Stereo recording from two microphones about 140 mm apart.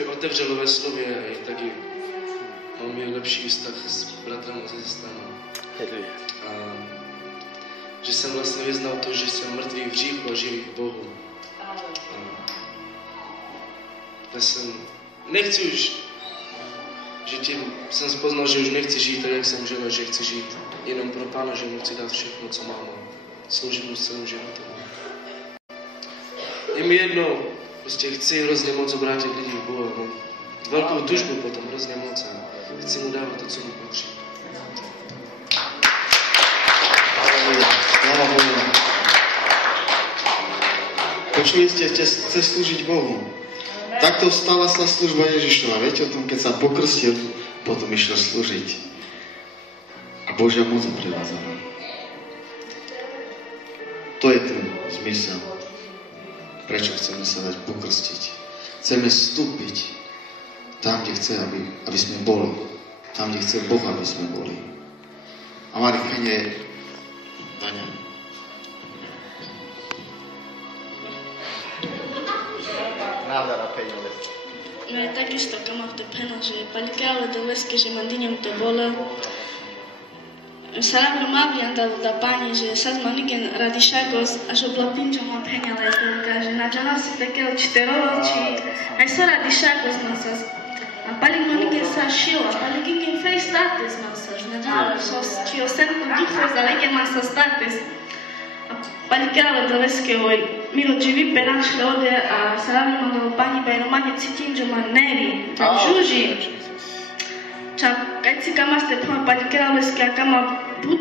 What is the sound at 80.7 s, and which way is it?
A woman's voice, 40° left (ahead or behind).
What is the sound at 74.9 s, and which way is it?
A woman's voice, 40° left (ahead or behind).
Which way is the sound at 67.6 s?
45° left (ahead or behind).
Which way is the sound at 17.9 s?
Centre (ahead or behind).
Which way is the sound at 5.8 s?
10° right (ahead or behind).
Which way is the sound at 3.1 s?
Centre (ahead or behind).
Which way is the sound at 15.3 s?
Centre (ahead or behind).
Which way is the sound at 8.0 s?
5° left (ahead or behind).